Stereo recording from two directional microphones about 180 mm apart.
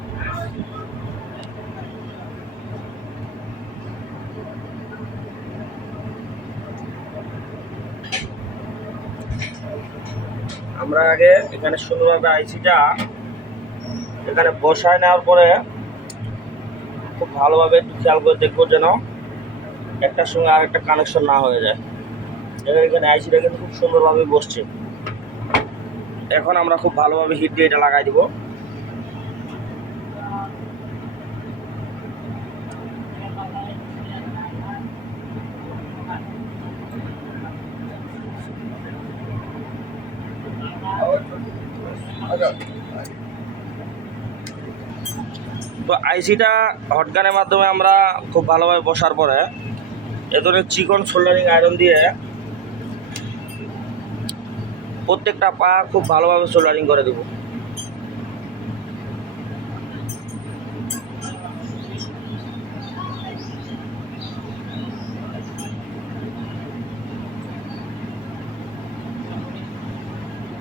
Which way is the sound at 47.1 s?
65° right (ahead or behind).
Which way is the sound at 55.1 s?
70° right (ahead or behind).